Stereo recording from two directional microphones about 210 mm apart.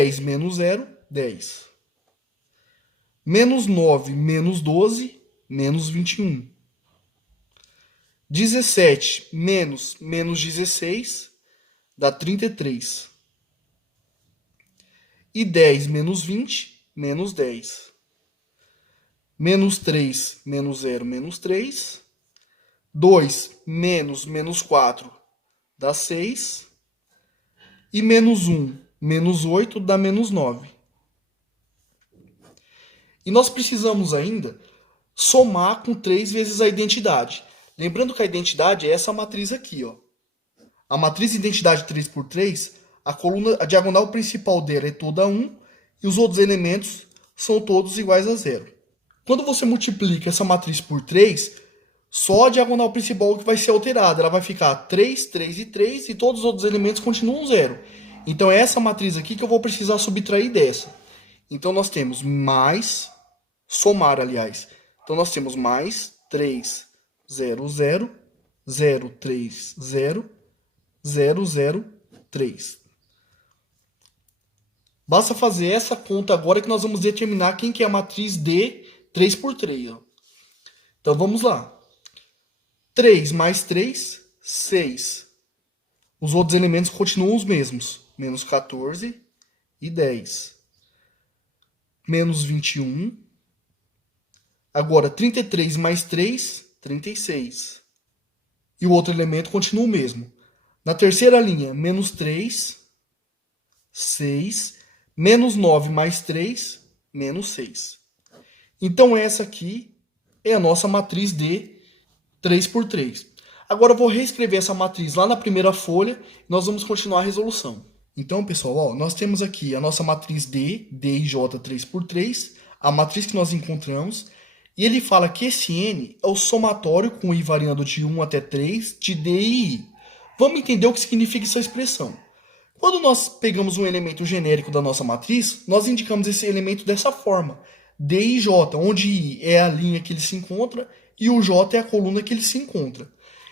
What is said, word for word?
dez menos zero, dez. Menos nove menos doze, menos vinte e um. dezessete menos menos dezesseis, dá trinta e três. E dez menos vinte, menos dez. Menos três menos zero, menos três. dois menos menos quatro, dá seis. E menos um menos oito, dá menos nove. E nós precisamos ainda somar com três vezes a identidade. Lembrando que a identidade é essa matriz aqui, ó. A matriz identidade três por três, a coluna, a diagonal principal dela é toda um e os outros elementos são todos iguais a zero. Quando você multiplica essa matriz por três, só a diagonal principal que vai ser alterada. Ela vai ficar três, três e três e todos os outros elementos continuam zero. Então é essa matriz aqui que eu vou precisar subtrair dessa. Então nós temos mais, somar aliás. Então nós temos mais três, zero, zero, zero, três, zero, zero, zero, três. Basta fazer essa conta agora que nós vamos determinar quem que é a matriz de três por três. Ó. Então vamos lá. três mais três, seis. Os outros elementos continuam os mesmos. Menos quatorze e dez. Menos vinte e um. Agora, trinta e três mais três, trinta e seis. E o outro elemento continua o mesmo. Na terceira linha, menos três, seis. Menos nove mais três, menos seis. Então, essa aqui é a nossa matriz de três por três. Agora, eu vou reescrever essa matriz lá na primeira folha e nós vamos continuar a resolução. Então, pessoal, ó, nós temos aqui a nossa matriz D, D e J três por três, a matriz que nós encontramos, e ele fala que esse N é o somatório com I variando de um até três de D e I. Vamos entender o que significa essa expressão. Quando nós pegamos um elemento genérico da nossa matriz, nós indicamos esse elemento dessa forma, D e J, onde I é a linha que ele se encontra e o J é a coluna que ele se encontra.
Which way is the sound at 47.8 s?
35° left (ahead or behind).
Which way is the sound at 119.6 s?
35° left (ahead or behind).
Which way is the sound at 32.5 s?
30° left (ahead or behind).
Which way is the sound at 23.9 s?
35° left (ahead or behind).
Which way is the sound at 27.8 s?
35° left (ahead or behind).